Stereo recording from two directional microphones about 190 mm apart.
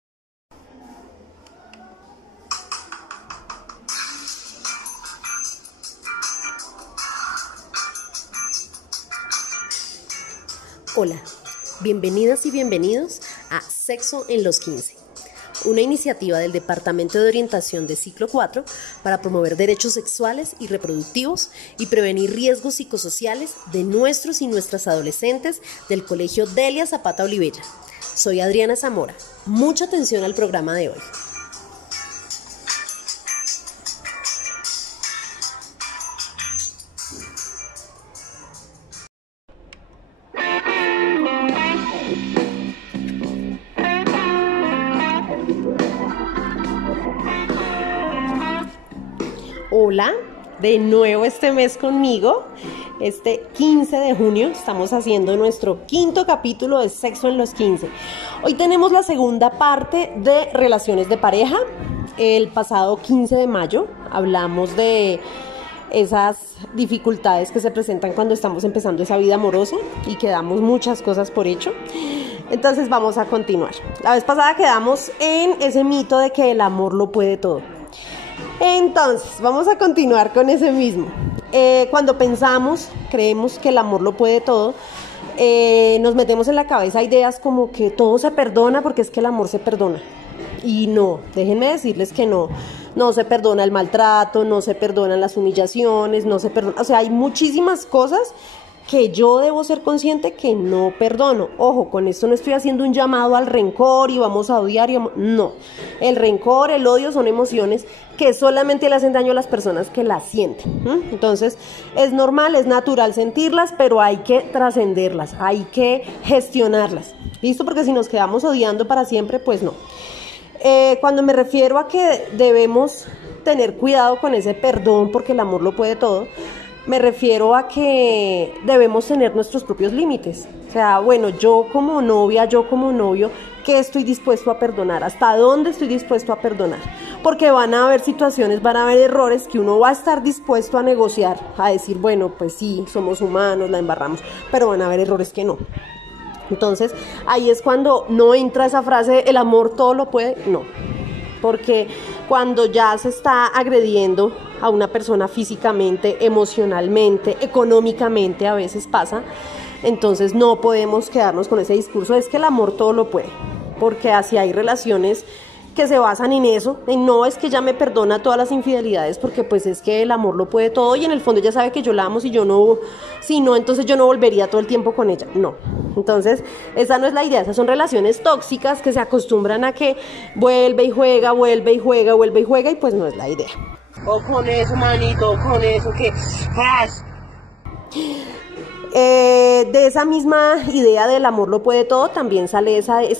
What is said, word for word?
Hola, bienvenidas y bienvenidos a Sexo en los quince, una iniciativa del Departamento de Orientación de Ciclo cuatro para promover derechos sexuales y reproductivos y prevenir riesgos psicosociales de nuestros y nuestras adolescentes del Colegio Delia Zapata Olivella. Soy Adriana Zamora. Mucha atención al programa de hoy. Hola, de nuevo este mes conmigo. Este quince de junio estamos haciendo nuestro quinto capítulo de Sexo en los quince. Hoy tenemos la segunda parte de relaciones de pareja. El pasado quince de mayo hablamos de esas dificultades que se presentan cuando estamos empezando esa vida amorosa y que damos muchas cosas por hecho. Entonces vamos a continuar. La vez pasada quedamos en ese mito de que el amor lo puede todo. Entonces, vamos a continuar con ese mismo. Eh, cuando pensamos, creemos que el amor lo puede todo, eh, nos metemos en la cabeza ideas como que todo se perdona porque es que el amor se perdona. Y no, déjenme decirles que no. No se perdona el maltrato, no se perdonan las humillaciones, no se perdona. O sea, hay muchísimas cosas que yo debo ser consciente que no perdono. Ojo, con esto no estoy haciendo un llamado al rencor y vamos a odiar y vamos... No, el rencor, el odio son emociones que solamente le hacen daño a las personas que las sienten. ¿Mm? Entonces, es normal, es natural sentirlas, pero hay que trascenderlas, hay que gestionarlas. ¿Listo? Porque si nos quedamos odiando para siempre, pues no. Eh, cuando me refiero a que debemos tener cuidado con ese perdón porque el amor lo puede todo, me refiero a que debemos tener nuestros propios límites. O sea, bueno, yo como novia, yo como novio, ¿qué estoy dispuesto a perdonar? ¿Hasta dónde estoy dispuesto a perdonar? Porque van a haber situaciones, van a haber errores que uno va a estar dispuesto a negociar, a decir, bueno, pues sí, somos humanos, la embarramos, pero van a haber errores que no. Entonces, ahí es cuando no entra esa frase, el amor todo lo puede, no. Porque cuando ya se está agrediendo a una persona físicamente, emocionalmente, económicamente, a veces pasa, entonces no podemos quedarnos con ese discurso, es que el amor todo lo puede, porque así hay relaciones que se basan en eso, en no es que ella me perdona todas las infidelidades porque pues es que el amor lo puede todo y en el fondo ella sabe que yo la amo, si yo no, si no, entonces yo no volvería todo el tiempo con ella, no. Entonces esa no es la idea, esas son relaciones tóxicas que se acostumbran a que vuelve y juega, vuelve y juega, vuelve y juega y pues no es la idea. O con eso, manito, con eso que... Eh, de esa misma idea del amor lo puede todo, también sale esa,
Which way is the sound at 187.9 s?
20° left (ahead or behind).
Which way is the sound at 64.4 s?
25° left (ahead or behind).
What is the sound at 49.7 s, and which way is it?
A woman's voice, 35° left (ahead or behind).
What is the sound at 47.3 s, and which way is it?
Music, 30° right (ahead or behind).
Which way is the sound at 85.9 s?
20° left (ahead or behind).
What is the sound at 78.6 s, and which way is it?
A woman's voice, 20° left (ahead or behind).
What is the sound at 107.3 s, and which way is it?
A woman's voice, 10° left (ahead or behind).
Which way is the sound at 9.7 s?
35° left (ahead or behind).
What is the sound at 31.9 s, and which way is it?
Music, 30° left (ahead or behind).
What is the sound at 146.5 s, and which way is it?
A woman's voice, 15° left (ahead or behind).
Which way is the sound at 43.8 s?
55° right (ahead or behind).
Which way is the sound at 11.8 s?
40° left (ahead or behind).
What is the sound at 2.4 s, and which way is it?
Music, 15° left (ahead or behind).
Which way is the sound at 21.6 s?
40° left (ahead or behind).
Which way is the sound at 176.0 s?
10° left (ahead or behind).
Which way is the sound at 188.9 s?
15° left (ahead or behind).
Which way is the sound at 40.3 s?
55° right (ahead or behind).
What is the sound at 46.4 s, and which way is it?
Organ, 55° right (ahead or behind).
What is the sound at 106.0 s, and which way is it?
Speech, 20° left (ahead or behind).